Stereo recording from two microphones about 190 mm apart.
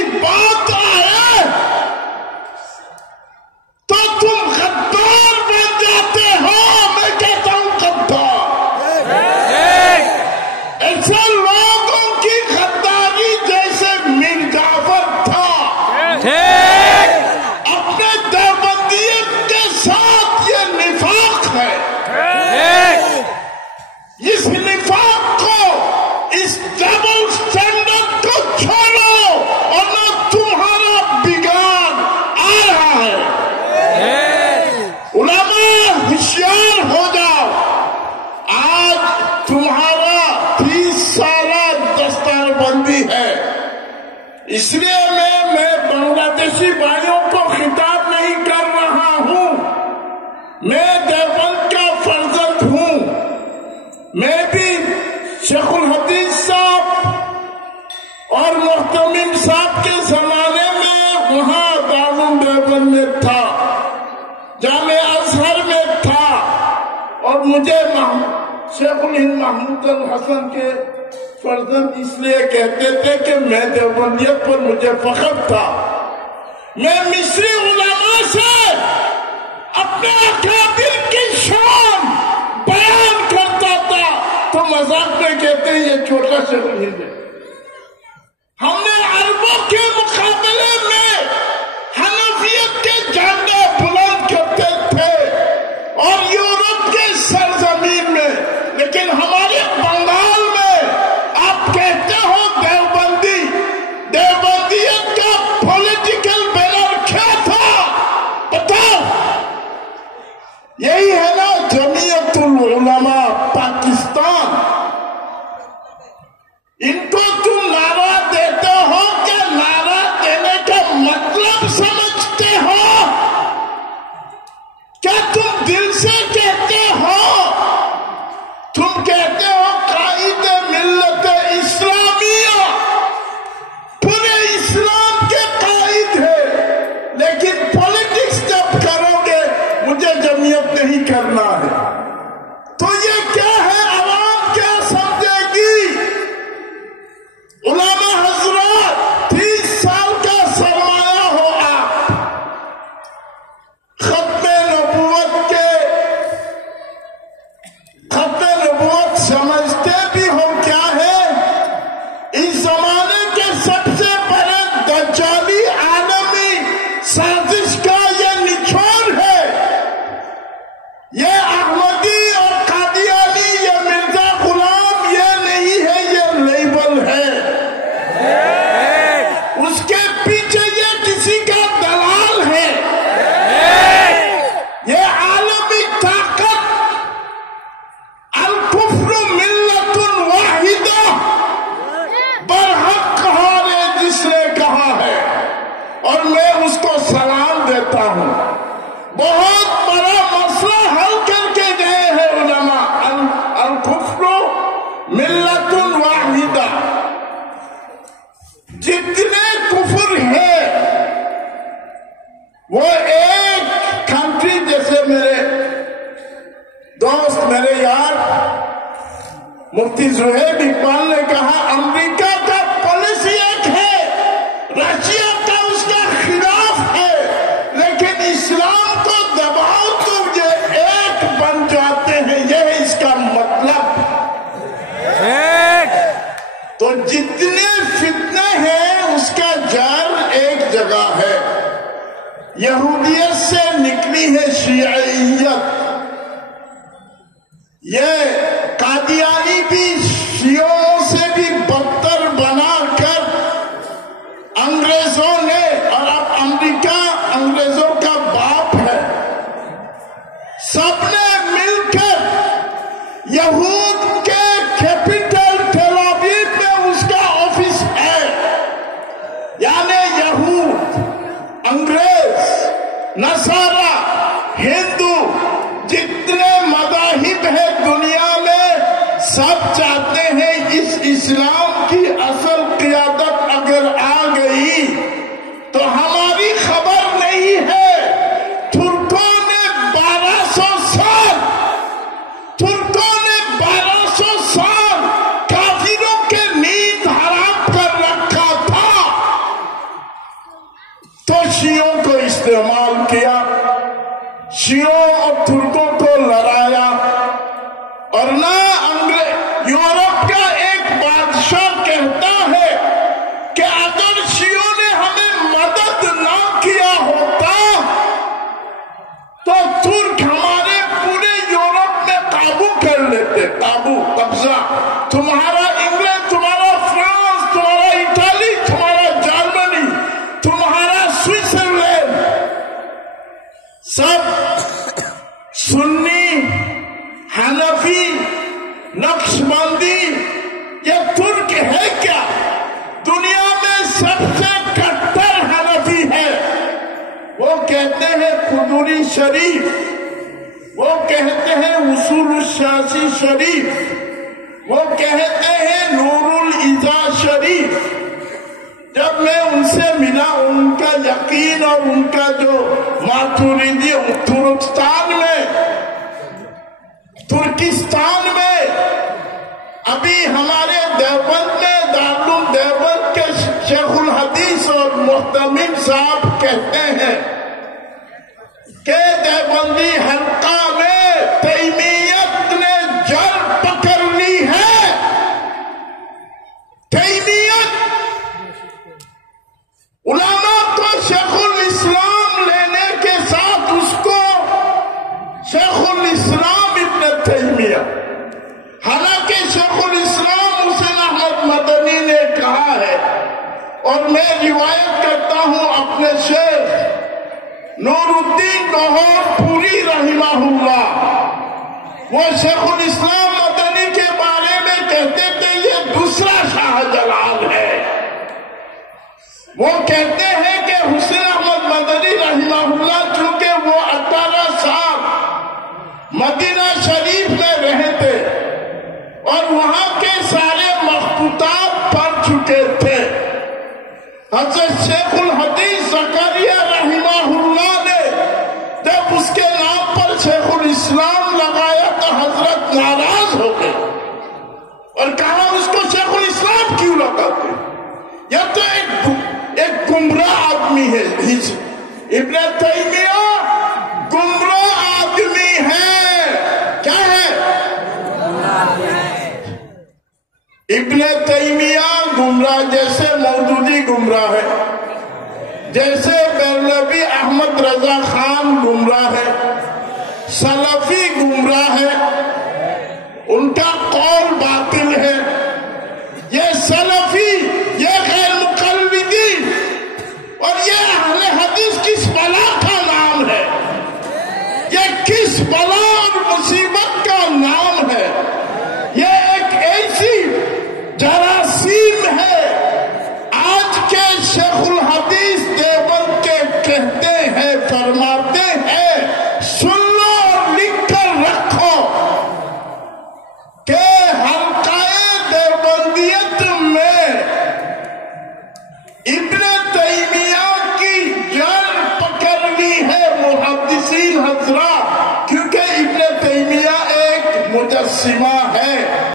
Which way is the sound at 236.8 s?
40° left (ahead or behind).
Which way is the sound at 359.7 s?
45° left (ahead or behind).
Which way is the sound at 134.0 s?
45° left (ahead or behind).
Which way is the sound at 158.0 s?
40° left (ahead or behind).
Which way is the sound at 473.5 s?
45° left (ahead or behind).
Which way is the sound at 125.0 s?
45° left (ahead or behind).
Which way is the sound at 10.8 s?
45° left (ahead or behind).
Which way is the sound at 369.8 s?
45° left (ahead or behind).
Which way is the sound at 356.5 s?
40° left (ahead or behind).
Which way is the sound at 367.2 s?
45° left (ahead or behind).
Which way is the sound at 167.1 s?
40° left (ahead or behind).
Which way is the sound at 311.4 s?
45° left (ahead or behind).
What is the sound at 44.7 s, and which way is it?
Music, 35° left (ahead or behind).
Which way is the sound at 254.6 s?
45° left (ahead or behind).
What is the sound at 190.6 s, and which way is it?
Bellow, 45° left (ahead or behind).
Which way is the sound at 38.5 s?
45° left (ahead or behind).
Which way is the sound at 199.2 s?
40° left (ahead or behind).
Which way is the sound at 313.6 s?
45° left (ahead or behind).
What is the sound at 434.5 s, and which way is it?
A man's voice, 45° left (ahead or behind).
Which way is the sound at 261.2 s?
45° left (ahead or behind).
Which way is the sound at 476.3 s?
45° left (ahead or behind).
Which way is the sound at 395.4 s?
45° left (ahead or behind).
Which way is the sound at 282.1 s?
45° left (ahead or behind).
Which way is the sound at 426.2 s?
45° left (ahead or behind).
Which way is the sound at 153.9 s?
40° left (ahead or behind).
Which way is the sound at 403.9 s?
45° left (ahead or behind).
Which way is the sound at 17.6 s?
45° left (ahead or behind).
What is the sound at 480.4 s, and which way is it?
Music, 45° left (ahead or behind).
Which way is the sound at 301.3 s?
45° left (ahead or behind).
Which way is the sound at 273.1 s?
45° left (ahead or behind).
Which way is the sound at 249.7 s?
45° left (ahead or behind).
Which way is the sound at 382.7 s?
40° left (ahead or behind).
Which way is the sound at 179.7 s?
40° left (ahead or behind).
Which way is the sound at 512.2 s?
45° left (ahead or behind).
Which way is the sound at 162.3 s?
40° left (ahead or behind).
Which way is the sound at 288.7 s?
45° left (ahead or behind).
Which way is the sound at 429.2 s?
45° left (ahead or behind).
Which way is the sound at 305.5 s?
45° left (ahead or behind).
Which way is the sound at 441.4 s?
45° left (ahead or behind).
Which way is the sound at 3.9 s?
45° left (ahead or behind).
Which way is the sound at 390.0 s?
45° left (ahead or behind).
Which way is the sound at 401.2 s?
45° left (ahead or behind).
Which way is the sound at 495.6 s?
45° left (ahead or behind).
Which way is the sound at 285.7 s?
45° left (ahead or behind).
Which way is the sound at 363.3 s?
45° left (ahead or behind).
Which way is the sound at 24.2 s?
45° left (ahead or behind).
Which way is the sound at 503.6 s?
40° left (ahead or behind).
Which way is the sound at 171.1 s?
45° left (ahead or behind).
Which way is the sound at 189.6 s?
40° left (ahead or behind).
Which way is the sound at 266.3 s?
45° left (ahead or behind).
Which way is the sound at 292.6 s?
45° left (ahead or behind).